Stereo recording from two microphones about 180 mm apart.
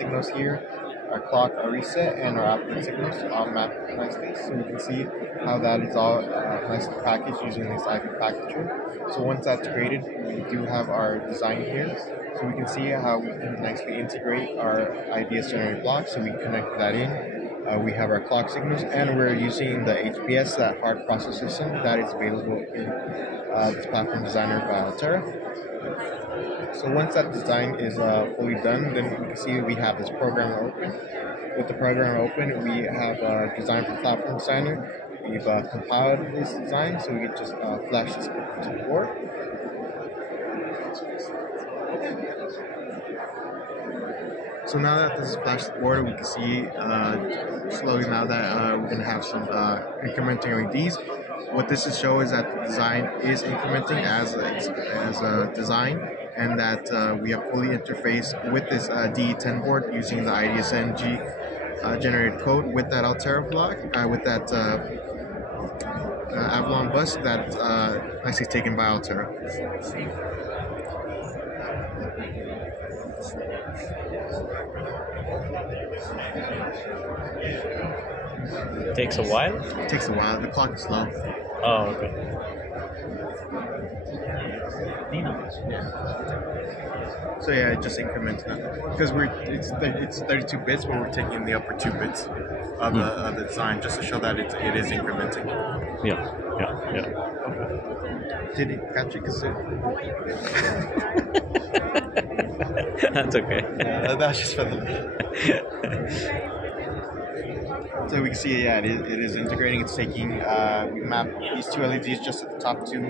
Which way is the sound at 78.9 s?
Centre (ahead or behind).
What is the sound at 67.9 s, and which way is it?
Speech, 65° left (ahead or behind).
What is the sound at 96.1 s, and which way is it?
A man's voice, centre (ahead or behind).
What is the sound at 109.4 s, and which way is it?
A man's voice, 50° left (ahead or behind).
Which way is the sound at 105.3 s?
Centre (ahead or behind).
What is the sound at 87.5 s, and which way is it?
Speech, 60° left (ahead or behind).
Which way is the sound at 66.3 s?
65° left (ahead or behind).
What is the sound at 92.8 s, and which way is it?
Speech, 10° left (ahead or behind).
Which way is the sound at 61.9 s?
70° left (ahead or behind).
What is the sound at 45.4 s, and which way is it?
Speech, 65° left (ahead or behind).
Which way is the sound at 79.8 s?
65° left (ahead or behind).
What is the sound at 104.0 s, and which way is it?
A man's voice, 30° left (ahead or behind).